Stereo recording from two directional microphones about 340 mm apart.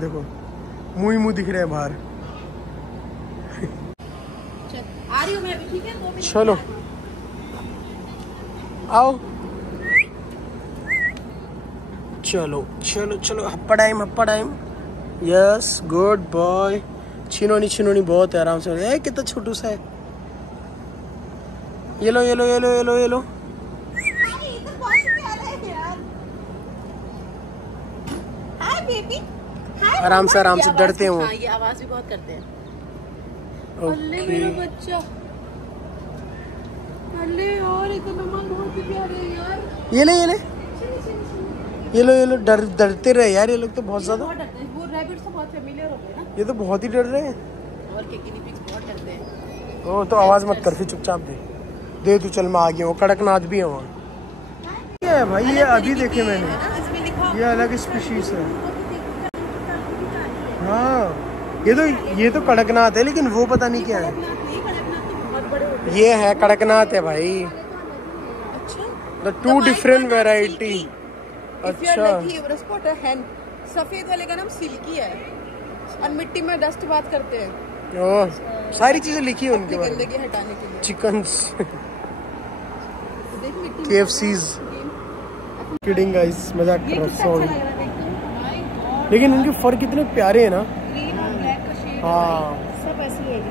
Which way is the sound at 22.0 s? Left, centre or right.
Centre.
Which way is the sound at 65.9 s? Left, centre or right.
Centre.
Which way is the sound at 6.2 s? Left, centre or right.
Centre.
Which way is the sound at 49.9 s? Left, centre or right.
Centre.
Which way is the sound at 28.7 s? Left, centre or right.
Centre.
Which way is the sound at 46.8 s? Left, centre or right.
Centre.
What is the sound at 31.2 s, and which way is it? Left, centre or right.
A woman's voice, right.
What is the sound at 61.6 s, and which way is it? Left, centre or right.
Speech, centre.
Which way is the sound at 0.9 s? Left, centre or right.
Centre.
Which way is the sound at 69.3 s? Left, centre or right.
Centre.